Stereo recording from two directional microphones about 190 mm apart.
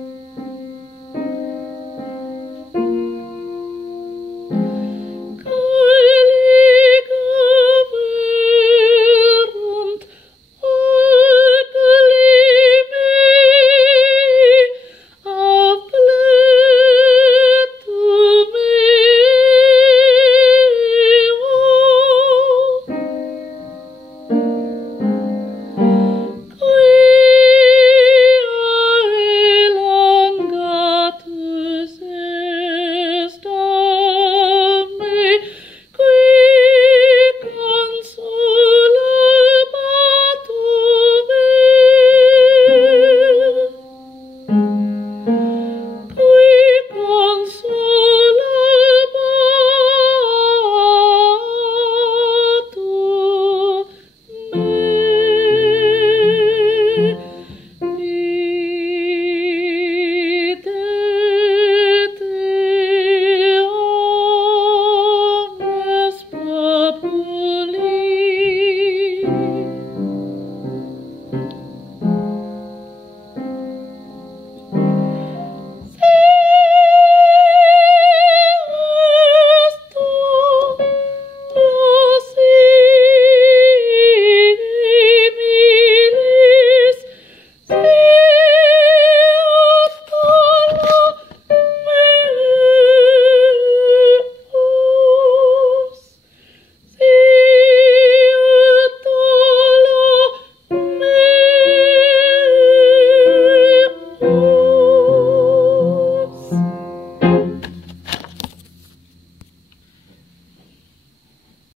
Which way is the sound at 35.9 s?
5° right (ahead or behind).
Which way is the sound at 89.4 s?
10° right (ahead or behind).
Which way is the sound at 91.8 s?
10° right (ahead or behind).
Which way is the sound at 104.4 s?
10° right (ahead or behind).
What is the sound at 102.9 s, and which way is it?
Humming, 10° right (ahead or behind).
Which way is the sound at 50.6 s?
5° right (ahead or behind).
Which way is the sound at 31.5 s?
5° right (ahead or behind).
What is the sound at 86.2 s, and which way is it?
Music, 10° right (ahead or behind).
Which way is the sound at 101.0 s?
5° right (ahead or behind).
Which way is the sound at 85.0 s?
10° right (ahead or behind).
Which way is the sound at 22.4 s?
5° right (ahead or behind).